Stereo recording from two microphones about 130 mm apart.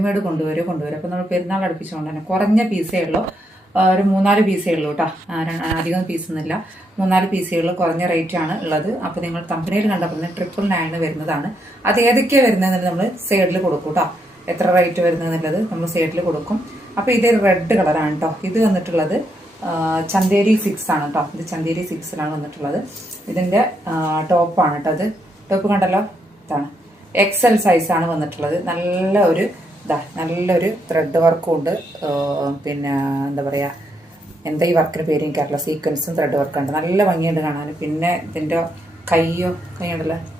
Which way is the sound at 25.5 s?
20° right (ahead or behind).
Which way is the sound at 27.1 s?
20° right (ahead or behind).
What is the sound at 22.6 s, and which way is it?
Speech, 20° right (ahead or behind).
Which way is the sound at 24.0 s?
20° right (ahead or behind).